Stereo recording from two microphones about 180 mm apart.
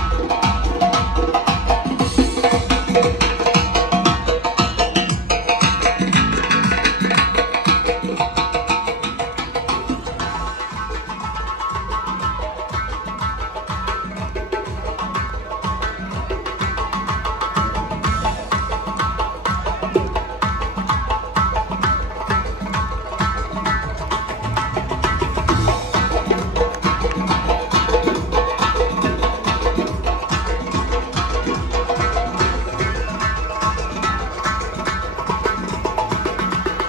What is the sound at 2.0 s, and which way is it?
Music, 65° right (ahead or behind).